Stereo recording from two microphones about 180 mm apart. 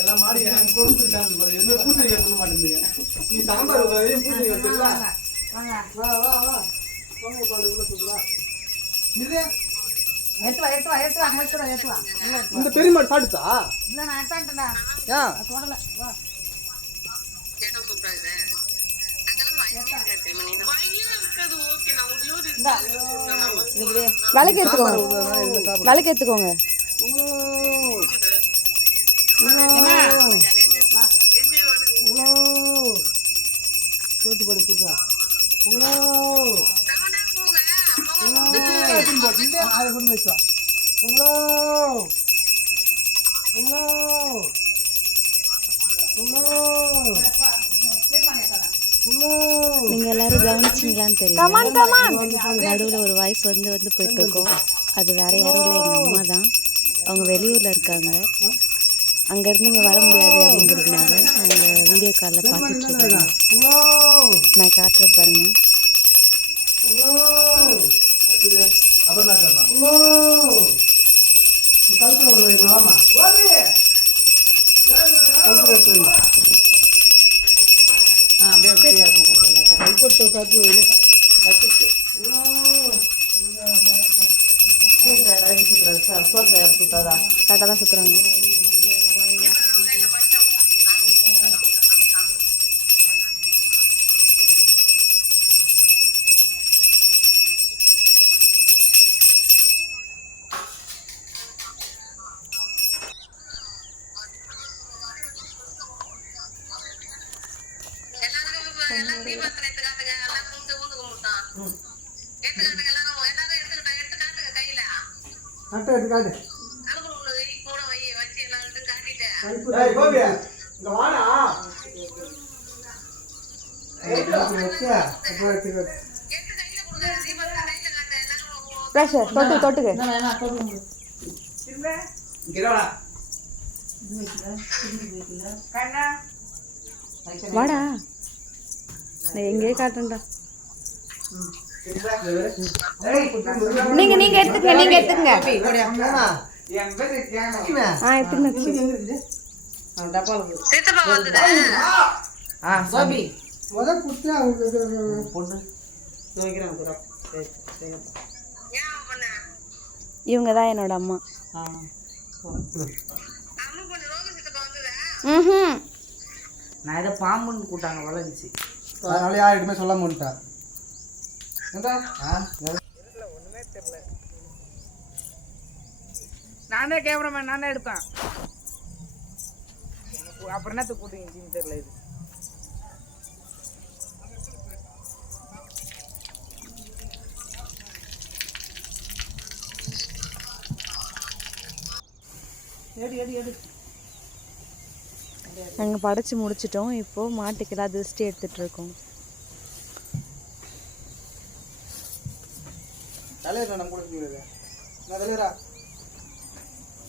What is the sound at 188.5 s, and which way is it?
Water, centre (ahead or behind).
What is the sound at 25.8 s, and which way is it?
Speech, 25° right (ahead or behind).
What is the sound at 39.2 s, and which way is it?
Speech, 45° left (ahead or behind).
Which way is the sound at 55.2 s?
10° right (ahead or behind).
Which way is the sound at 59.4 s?
Centre (ahead or behind).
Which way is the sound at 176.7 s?
5° left (ahead or behind).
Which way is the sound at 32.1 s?
20° right (ahead or behind).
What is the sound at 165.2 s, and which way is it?
Speech, centre (ahead or behind).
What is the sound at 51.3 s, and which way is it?
Speech, 5° right (ahead or behind).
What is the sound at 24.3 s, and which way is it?
Speech, 20° right (ahead or behind).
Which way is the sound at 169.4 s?
25° right (ahead or behind).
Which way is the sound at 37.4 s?
45° left (ahead or behind).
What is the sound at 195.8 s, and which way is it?
Speech, centre (ahead or behind).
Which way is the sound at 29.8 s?
60° right (ahead or behind).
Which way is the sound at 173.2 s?
5° left (ahead or behind).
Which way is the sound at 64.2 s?
10° left (ahead or behind).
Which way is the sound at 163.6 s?
60° left (ahead or behind).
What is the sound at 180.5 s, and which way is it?
Speech, centre (ahead or behind).